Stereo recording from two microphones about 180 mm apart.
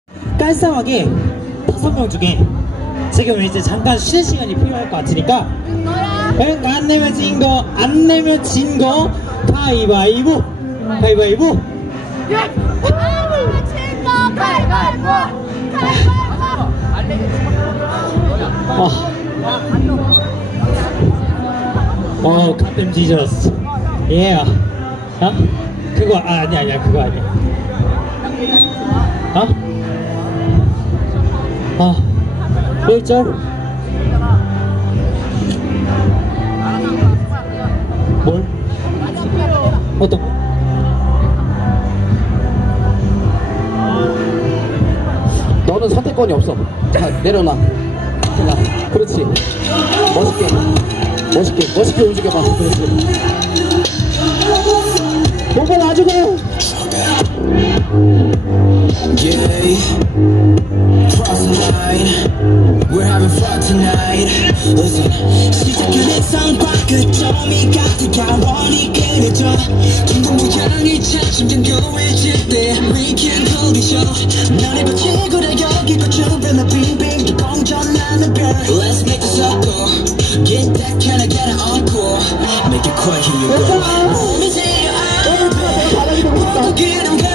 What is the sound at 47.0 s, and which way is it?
Music, 10° left (ahead or behind).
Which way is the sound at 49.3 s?
10° left (ahead or behind).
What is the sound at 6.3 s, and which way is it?
Speech, 20° left (ahead or behind).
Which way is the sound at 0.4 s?
15° left (ahead or behind).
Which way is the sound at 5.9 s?
Centre (ahead or behind).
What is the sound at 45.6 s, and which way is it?
Speech, 10° left (ahead or behind).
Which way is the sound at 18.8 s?
20° left (ahead or behind).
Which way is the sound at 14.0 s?
Centre (ahead or behind).